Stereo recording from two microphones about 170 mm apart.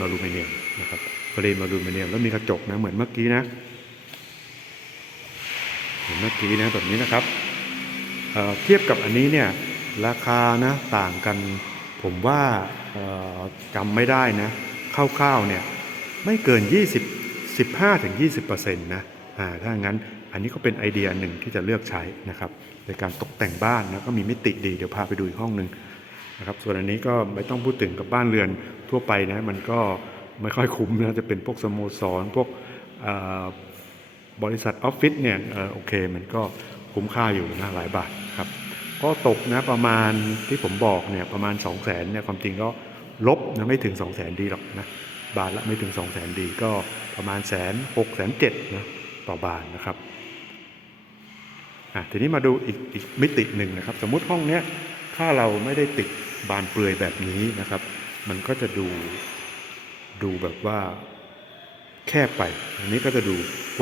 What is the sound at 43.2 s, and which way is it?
Speech, 15° right (ahead or behind).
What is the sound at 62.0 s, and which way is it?
Speech, 25° right (ahead or behind).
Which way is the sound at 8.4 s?
10° right (ahead or behind).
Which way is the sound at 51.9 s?
10° right (ahead or behind).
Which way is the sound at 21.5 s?
15° right (ahead or behind).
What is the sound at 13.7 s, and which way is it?
Speech, 10° right (ahead or behind).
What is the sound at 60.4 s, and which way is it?
Speech, 20° right (ahead or behind).